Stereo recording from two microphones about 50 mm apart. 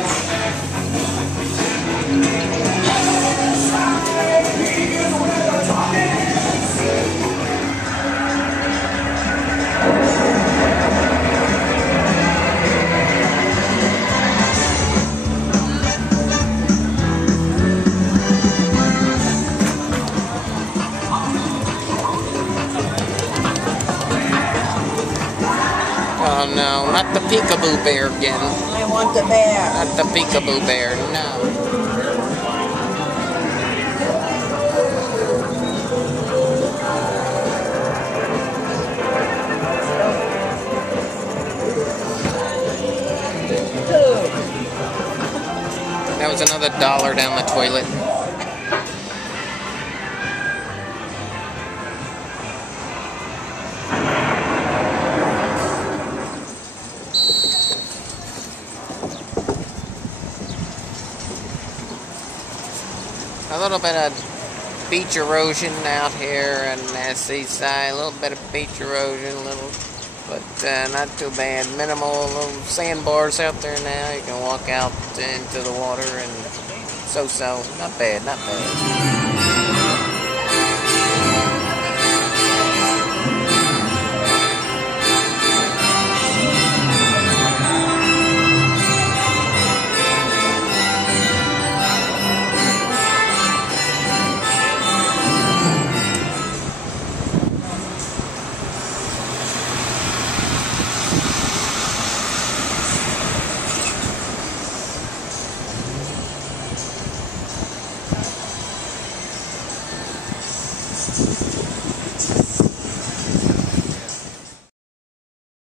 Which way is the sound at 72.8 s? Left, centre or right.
Centre.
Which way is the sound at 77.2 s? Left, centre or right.
Centre.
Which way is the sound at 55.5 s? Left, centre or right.
Right.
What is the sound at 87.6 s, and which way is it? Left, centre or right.
Music, centre.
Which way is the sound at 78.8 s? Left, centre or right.
Centre.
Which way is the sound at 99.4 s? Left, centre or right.
Right.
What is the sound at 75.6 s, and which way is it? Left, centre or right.
Speech, left.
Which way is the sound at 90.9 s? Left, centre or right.
Left.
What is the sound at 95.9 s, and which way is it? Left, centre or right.
Music, left.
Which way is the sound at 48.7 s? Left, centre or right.
Left.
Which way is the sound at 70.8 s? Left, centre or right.
Left.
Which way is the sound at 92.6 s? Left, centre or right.
Centre.